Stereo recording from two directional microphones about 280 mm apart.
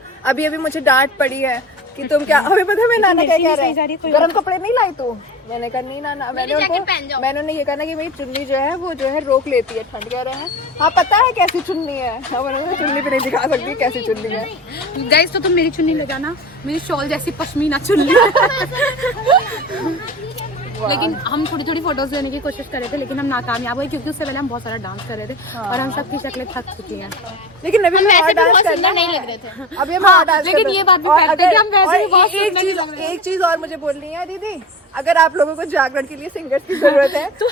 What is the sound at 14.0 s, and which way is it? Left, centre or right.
Speech, centre.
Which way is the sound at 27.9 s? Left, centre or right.
Left.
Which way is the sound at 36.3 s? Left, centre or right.
Centre.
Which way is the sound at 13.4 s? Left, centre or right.
Centre.